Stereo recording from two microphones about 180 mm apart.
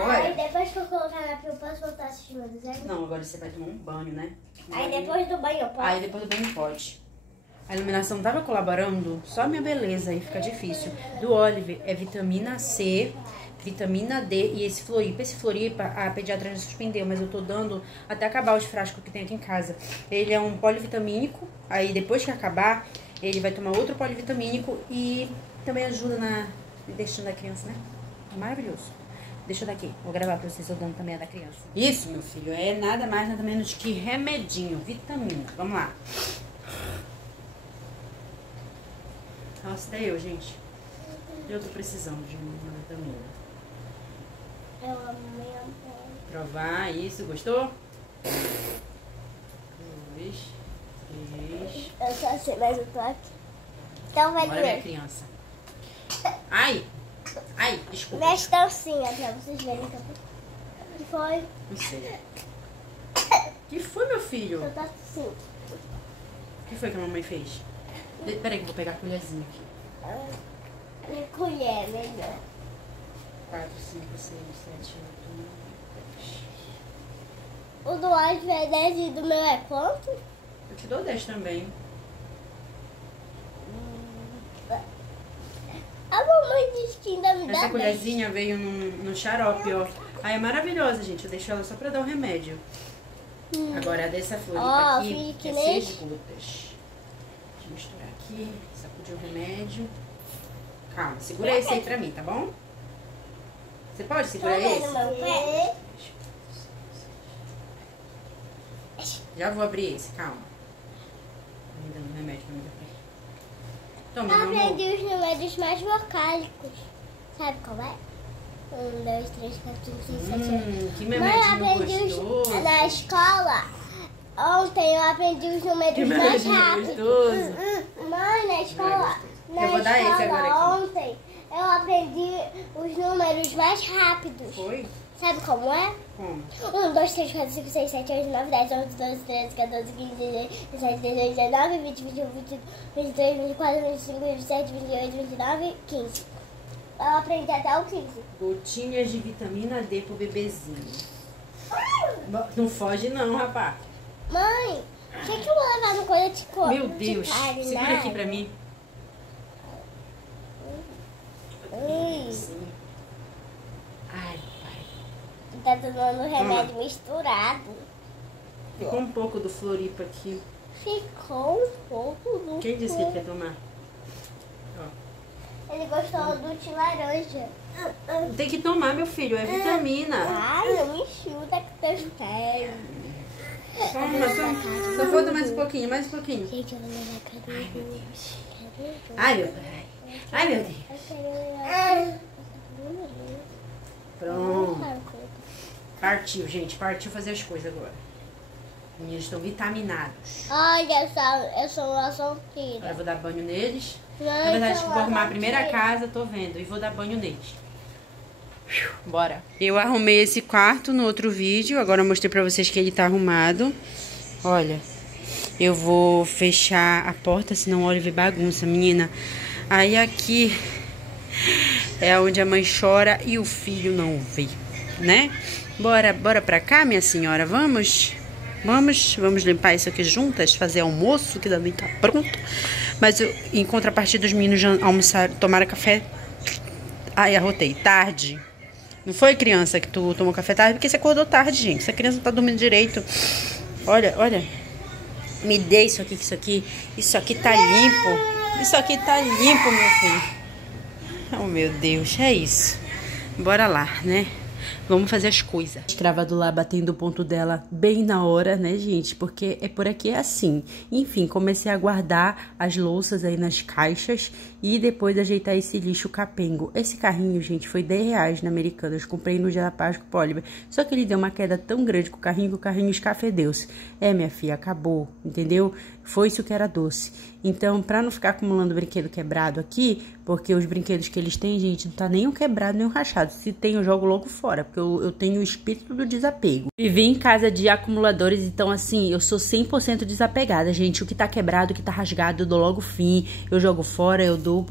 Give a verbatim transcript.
Aí depois que eu colocar na pia, eu posso voltar a assistir meu desenho? Não, agora você vai tomar um banho, né? Aí depois do banho eu posso? Aí depois do banho pode. A iluminação não tava colaborando, só a minha beleza, aí fica difícil. Do Oliver é vitamina C, vitamina D e esse Floripa. Esse Floripa a pediatra já suspendeu, mas eu tô dando até acabar os frascos que tem aqui em casa. Ele é um polivitamínico, aí depois que acabar, ele vai tomar outro polivitamínico e também ajuda na intestino da criança, né? Maravilhoso. Deixa eu dar aqui, vou gravar pra vocês eu dando também a da criança. Isso, meu filho, é nada mais, nada menos que remedinho, vitamina. Vamos lá. Nossa, até eu, gente. Eu tô precisando de uma vitamina. Eu amei a mãe. Provar isso, gostou? Dois, três. Eu só sei, mas eu tô aqui. Então vai doer. Olha minha criança. Ai! Ai, desculpa. Mexe dancinha pra vocês verem. O que foi? Não sei. O que foi, meu filho? Eu tô assim. O que foi que a mamãe fez? Peraí que eu vou pegar a colherzinha aqui. Ah, minha colher, melhor. quatro, cinco, seis, sete, oito, nove, dez. O do Oliver é dez e do meu é quanto? Eu te dou dez também. Hum. A mamãe disse que ainda me dá Essa colherzinha dez. Veio no, no xarope, ó. Ah, é maravilhosa, gente. Eu deixo ela só pra dar um remédio. Hum. Agora a dessa Floripa oh, aqui é nem... seis gotas. Misturar aqui, sacudir o remédio. Calma, segura esse aí pra mim, tá bom? Você pode segurar esse? Já vou abrir esse, calma. Tá me dando remédio pra mim depois. Toma, meu amor. Eu aprendi os remédios mais vocálicos. Sabe qual é? Um, dois, três, quatro, cinco, seis, sete, oito. Que remedinho gostoso. Os... Na escola... Ontem eu aprendi os números mais rápidos. Mãe, na escola, na eu vou dar escola esse agora aqui. Ontem eu aprendi os números mais rápidos. Foi? Sabe como é? Como? um, dois, três, quatro, cinco, seis, sete, oito, nove, dez, onze, doze, treze, quatorze, quinze, dezesseis, dezessete, dezoito, dezenove, vinte, vinte e um, vinte e dois, vinte e três, vinte e quatro, vinte e cinco, vinte e sete, vinte e oito, vinte e nove, quinze. Eu aprendi até o quinze. Gotinhas de vitamina D pro bebezinho. Não foge não, rapaz. Mãe, o que, que eu vou levar no coisa de cor? Meu Deus, de carne, segura né? aqui pra mim. Ui. Ai, pai. Tá tomando remédio Toma. misturado. Ficou um pouco do Floripa aqui. Ficou um pouco do Quem disse que ele quer tomar? Ó. Ele gostou hum. do de laranja. Tem que tomar, meu filho, é vitamina. Ai, não me chuta com teus pés. Toma, só, só falta mais um pouquinho, mais um pouquinho. Gente, eu vou levar a cadeira. Ai, meu Deus. Ai, meu Deus. Ai, meu Deus. Pronto. Partiu, gente. Partiu fazer as coisas agora. Meninos estão vitaminados. Olha só, eu sou uma solteira. Agora eu vou dar banho neles. Não, Na verdade, acho que vou arrumar a primeira casa, tô vendo. E vou dar banho neles. Bora. Eu arrumei esse quarto no outro vídeo. Agora eu mostrei pra vocês que ele tá arrumado. Olha. Eu vou fechar a porta, senão o Oliver bagunça, menina. Aí aqui é onde a mãe chora e o filho não vê, né? Bora, bora pra cá, minha senhora. Vamos? Vamos? Vamos limpar isso aqui juntas? Fazer almoço, que também tá pronto. Mas eu, em contrapartida, os meninos já almoçaram, tomaram café. Ai, arrotei. Tarde. Não foi, criança, que tu tomou café tarde? Porque você acordou tarde, gente. Essa criança não tá dormindo direito. Olha, olha. Me dê isso aqui, isso aqui. Isso aqui tá limpo. Isso aqui tá limpo, meu filho. Oh, meu Deus. É isso. Bora lá, né? Vamos fazer as coisas. A escrava do lar batendo o ponto dela bem na hora, né, gente? Porque é por aqui é assim. Enfim, comecei a guardar as louças aí nas caixas e depois ajeitar esse lixo capengo. Esse carrinho, gente, foi dez reais na Americanas. Comprei no dia da Páscoa pro Oliver. Só que ele deu uma queda tão grande com o carrinho que o carrinho escafedeu-se. É, minha filha, acabou, entendeu? Foi isso que era doce. Então, pra não ficar acumulando brinquedo quebrado aqui, porque os brinquedos que eles têm, gente, não tá nem um quebrado, nem um rachado. Se tem, eu jogo logo fora, porque eu, eu tenho o espírito do desapego. Vivi em casa de acumuladores, então, assim, eu sou cem por cento desapegada, gente. O que tá quebrado, o que tá rasgado, eu dou logo fim, eu jogo fora, eu dou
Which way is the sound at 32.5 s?
30° right (ahead or behind).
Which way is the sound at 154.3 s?
25° left (ahead or behind).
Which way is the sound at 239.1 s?
20° left (ahead or behind).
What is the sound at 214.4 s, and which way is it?
Speech, 15° left (ahead or behind).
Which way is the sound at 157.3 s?
25° left (ahead or behind).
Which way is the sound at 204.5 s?
Centre (ahead or behind).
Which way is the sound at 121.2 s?
25° left (ahead or behind).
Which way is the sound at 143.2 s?
25° left (ahead or behind).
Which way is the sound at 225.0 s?
25° left (ahead or behind).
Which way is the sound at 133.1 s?
25° left (ahead or behind).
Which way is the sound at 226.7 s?
20° left (ahead or behind).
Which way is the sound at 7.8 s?
10° left (ahead or behind).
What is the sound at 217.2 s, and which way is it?
Speech, 30° left (ahead or behind).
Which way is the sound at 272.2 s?
10° right (ahead or behind).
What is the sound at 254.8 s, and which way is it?
Speech, 30° left (ahead or behind).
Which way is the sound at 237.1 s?
10° left (ahead or behind).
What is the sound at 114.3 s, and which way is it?
A child's voice, 40° left (ahead or behind).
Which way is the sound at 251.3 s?
10° left (ahead or behind).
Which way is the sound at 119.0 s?
25° left (ahead or behind).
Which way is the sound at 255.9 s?
20° right (ahead or behind).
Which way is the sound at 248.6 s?
15° left (ahead or behind).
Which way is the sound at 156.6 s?
Centre (ahead or behind).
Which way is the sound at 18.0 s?
Centre (ahead or behind).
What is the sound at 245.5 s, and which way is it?
Speech, 15° left (ahead or behind).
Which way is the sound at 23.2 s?
5° left (ahead or behind).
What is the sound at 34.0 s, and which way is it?
Speech, 5° left (ahead or behind).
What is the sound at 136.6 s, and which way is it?
A child's voice, 30° left (ahead or behind).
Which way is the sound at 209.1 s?
5° left (ahead or behind).